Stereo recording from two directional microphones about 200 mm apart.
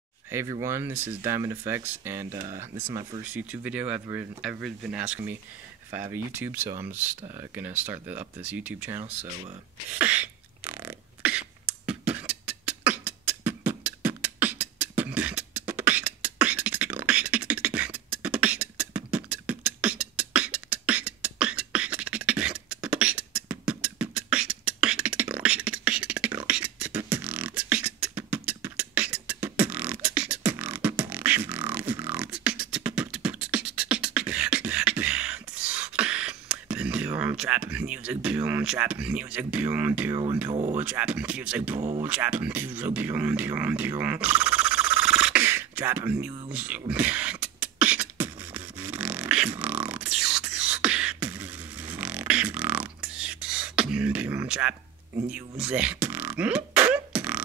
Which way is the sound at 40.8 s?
5° right (ahead or behind).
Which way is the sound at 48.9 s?
10° right (ahead or behind).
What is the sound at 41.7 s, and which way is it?
Speech, 25° right (ahead or behind).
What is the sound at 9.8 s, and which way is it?
Beatboxing, 10° right (ahead or behind).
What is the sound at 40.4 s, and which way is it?
Speech, 30° right (ahead or behind).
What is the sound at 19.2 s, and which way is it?
Beatboxing, 5° right (ahead or behind).